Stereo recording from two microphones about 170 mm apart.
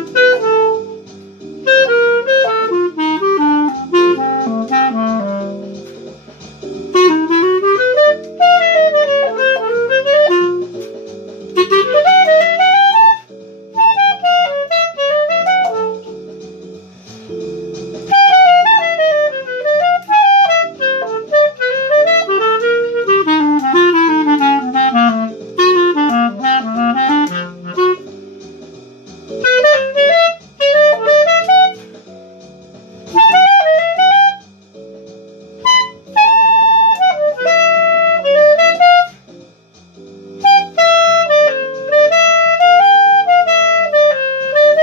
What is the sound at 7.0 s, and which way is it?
Clarinet, 45° left (ahead or behind).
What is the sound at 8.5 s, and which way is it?
Music, 50° left (ahead or behind).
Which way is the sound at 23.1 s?
45° left (ahead or behind).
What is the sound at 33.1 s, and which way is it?
Clarinet, 45° left (ahead or behind).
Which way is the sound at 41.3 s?
50° left (ahead or behind).